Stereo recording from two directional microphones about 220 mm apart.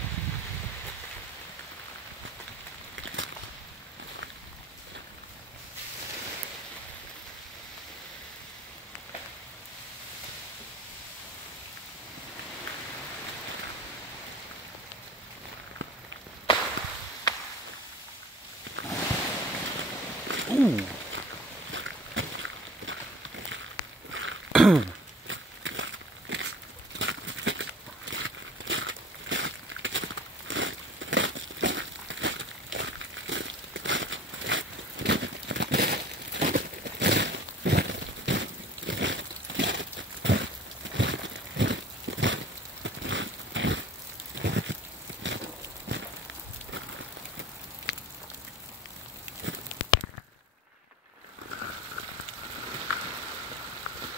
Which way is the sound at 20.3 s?
60° right (ahead or behind).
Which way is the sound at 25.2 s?
60° right (ahead or behind).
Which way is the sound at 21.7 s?
60° right (ahead or behind).